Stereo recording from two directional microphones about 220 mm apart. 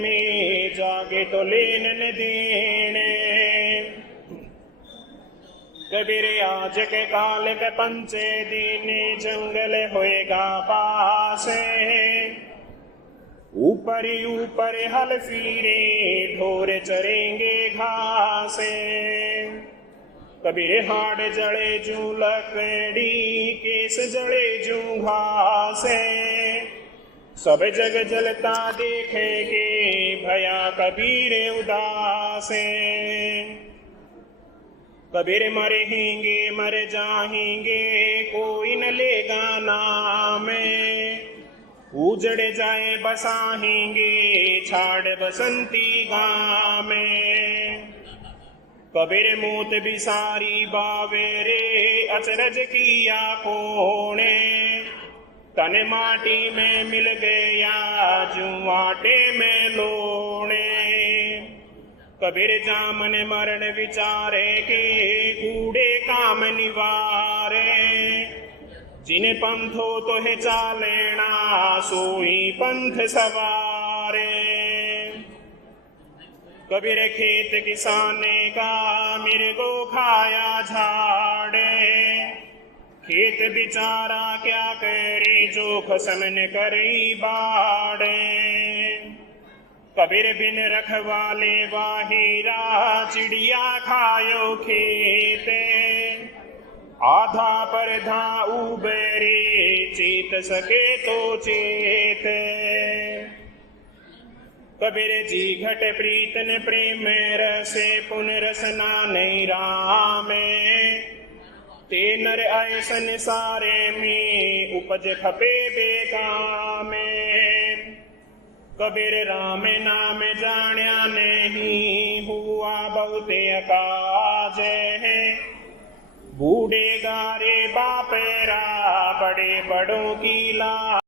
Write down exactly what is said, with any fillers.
में जागे तो लेन न देने। कबीर आज के काल के पंचे दीने जंगल होएगा पासे। ऊपर ही ऊपर हल फिरे ढोर चरेंगे घासे। कबीर हाड़ जड़े जू लकड़ी केस जड़े जू घासे। सब जग जलता देखेंगे भया कबीर उदासे। कबीर मरेंगे मर जाएंगे कोई न लेगा नाम। उजड़ जाए बसाएंगे छाड़ बसंती गाँव में। कबीर मूत बिसारी बावेरे अचरज किया कोने। तन माटी में मिल गया जुआटे में लोने। कबीर जामन मरण विचारे के कूड़े काम निवारे। जिन पंथो तो है चालेना सोई पंथ सवारे। कबीर खेत किसाने का मिर्गो खाया झाड़े। खेत बिचारा क्या करे जो खसमन करी बाड़े। कबीर बिन रखवाले बाहिरा चिड़िया खायो खेते। आधा पर धा उबरे चेत सके तो चेत। कबीर जी घट प्रीतन प्रेम रसे पुनरसना नहीं रामे। ते नर ऐसन सारे में उपज खपे बेकामे। कबीर राम नाम जान्या नहीं हुआ बहुते अकाज है। बूढ़े गारे बापेरा बड़े बड़ों की ला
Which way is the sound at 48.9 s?
15° right (ahead or behind).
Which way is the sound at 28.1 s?
15° right (ahead or behind).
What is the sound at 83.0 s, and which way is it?
A man's voice, 10° right (ahead or behind).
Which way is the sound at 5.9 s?
10° right (ahead or behind).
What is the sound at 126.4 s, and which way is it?
Music, 15° right (ahead or behind).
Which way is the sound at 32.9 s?
Centre (ahead or behind).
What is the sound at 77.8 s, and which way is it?
Mantra, 15° right (ahead or behind).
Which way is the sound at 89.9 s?
10° right (ahead or behind).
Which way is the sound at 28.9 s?
Centre (ahead or behind).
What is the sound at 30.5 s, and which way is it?
Mantra, 15° right (ahead or behind).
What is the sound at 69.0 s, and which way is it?
A man's voice, 10° right (ahead or behind).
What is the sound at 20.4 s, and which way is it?
Mantra, 15° right (ahead or behind).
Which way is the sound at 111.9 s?
15° right (ahead or behind).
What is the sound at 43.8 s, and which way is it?
Mantra, 10° right (ahead or behind).